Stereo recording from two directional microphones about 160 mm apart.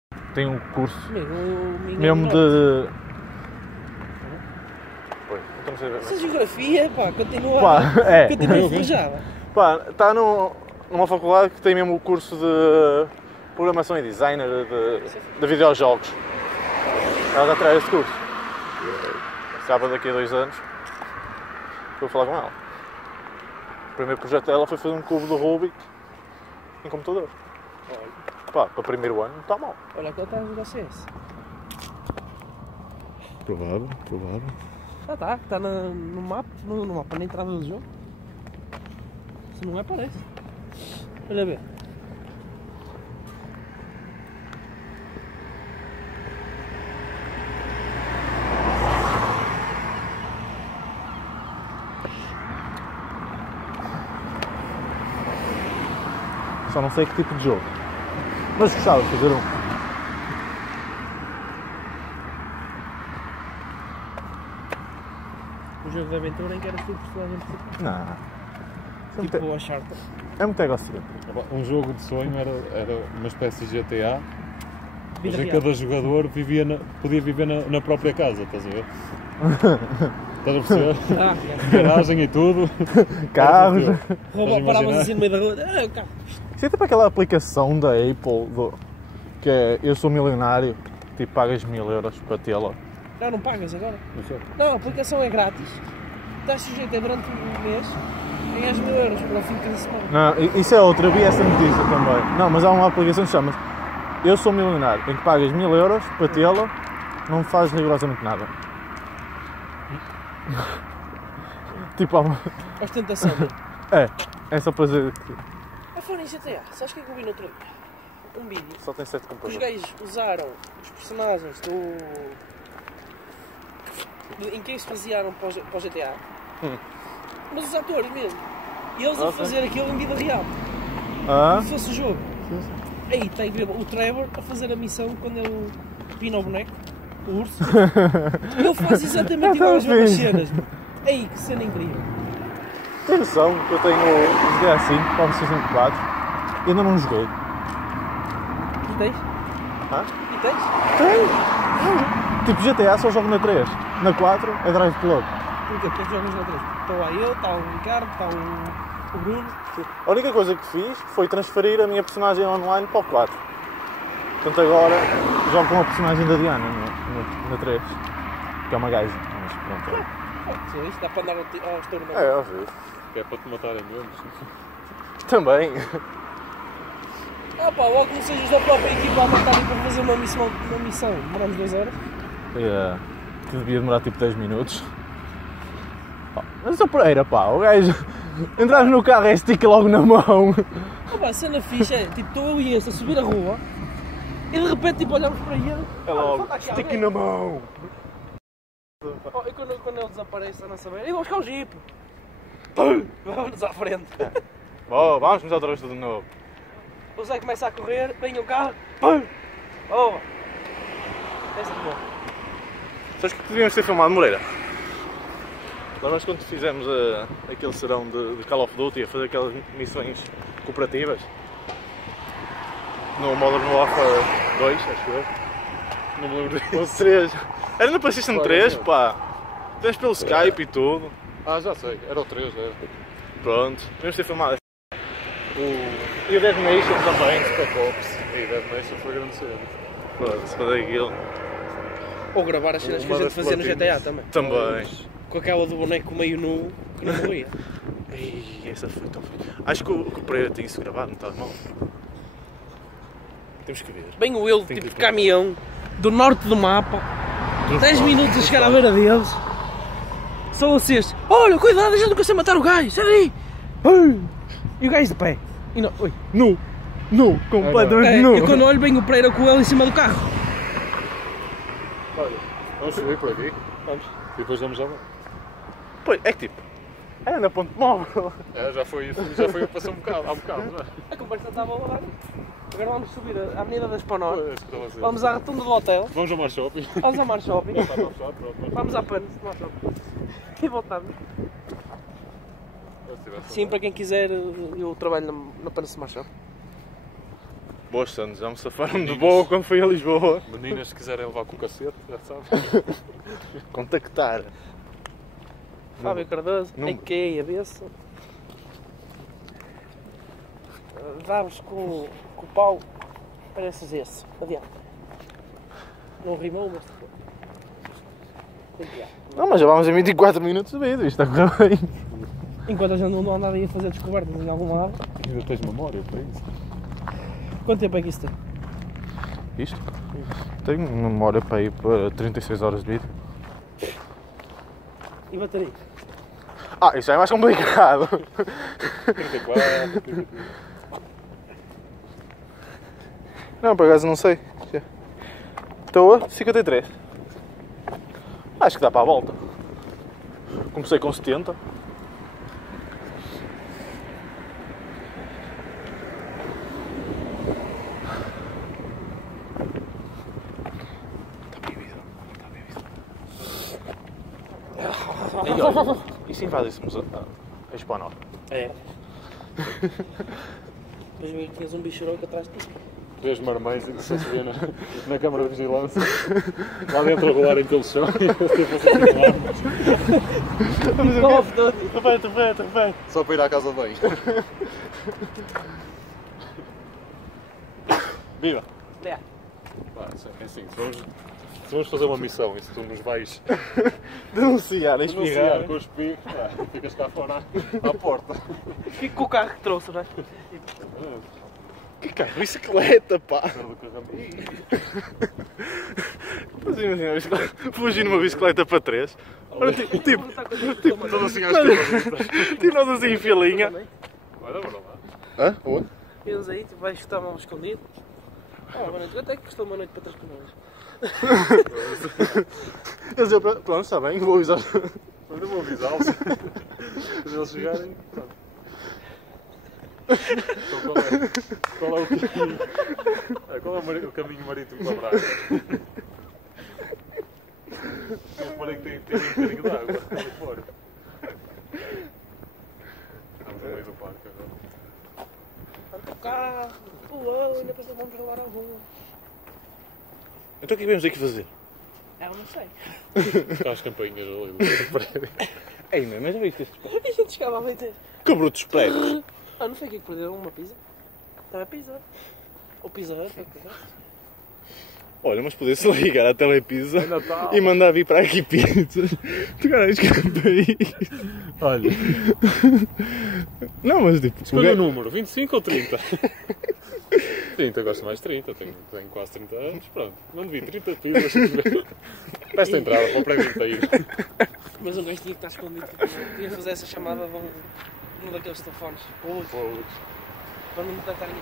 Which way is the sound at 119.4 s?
65° right (ahead or behind).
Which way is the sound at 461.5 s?
10° left (ahead or behind).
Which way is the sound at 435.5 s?
5° right (ahead or behind).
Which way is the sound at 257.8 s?
65° left (ahead or behind).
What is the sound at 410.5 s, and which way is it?
Speech, 25° right (ahead or behind).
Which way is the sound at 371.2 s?
50° right (ahead or behind).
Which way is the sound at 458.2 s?
45° left (ahead or behind).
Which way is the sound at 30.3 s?
60° right (ahead or behind).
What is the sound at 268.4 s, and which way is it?
Speech, 75° left (ahead or behind).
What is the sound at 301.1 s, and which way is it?
Speech, centre (ahead or behind).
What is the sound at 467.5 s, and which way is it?
Speech, 50° left (ahead or behind).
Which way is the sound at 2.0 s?
10° right (ahead or behind).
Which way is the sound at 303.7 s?
20° left (ahead or behind).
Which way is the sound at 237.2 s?
60° right (ahead or behind).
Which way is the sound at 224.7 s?
65° right (ahead or behind).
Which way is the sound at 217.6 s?
25° left (ahead or behind).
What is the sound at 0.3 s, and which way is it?
Speech, 5° right (ahead or behind).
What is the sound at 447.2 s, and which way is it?
Speech, 75° right (ahead or behind).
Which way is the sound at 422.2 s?
25° right (ahead or behind).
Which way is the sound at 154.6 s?
20° right (ahead or behind).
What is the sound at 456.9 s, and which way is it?
Speech, 35° right (ahead or behind).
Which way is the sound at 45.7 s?
75° left (ahead or behind).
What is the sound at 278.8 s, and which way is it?
Speech, centre (ahead or behind).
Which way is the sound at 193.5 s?
70° left (ahead or behind).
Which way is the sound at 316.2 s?
65° right (ahead or behind).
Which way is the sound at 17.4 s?
10° left (ahead or behind).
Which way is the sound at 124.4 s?
65° right (ahead or behind).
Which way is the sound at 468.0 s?
50° left (ahead or behind).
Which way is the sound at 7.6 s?
5° right (ahead or behind).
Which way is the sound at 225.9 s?
55° right (ahead or behind).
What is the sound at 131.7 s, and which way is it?
Speech, 60° right (ahead or behind).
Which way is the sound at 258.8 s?
20° left (ahead or behind).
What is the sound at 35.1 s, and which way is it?
Speech, 15° right (ahead or behind).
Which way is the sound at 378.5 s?
Centre (ahead or behind).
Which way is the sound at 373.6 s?
20° left (ahead or behind).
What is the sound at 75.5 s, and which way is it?
Speech, 50° left (ahead or behind).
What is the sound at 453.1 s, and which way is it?
Speech, 45° left (ahead or behind).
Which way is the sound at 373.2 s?
30° left (ahead or behind).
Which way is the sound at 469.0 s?
75° left (ahead or behind).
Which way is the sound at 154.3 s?
5° left (ahead or behind).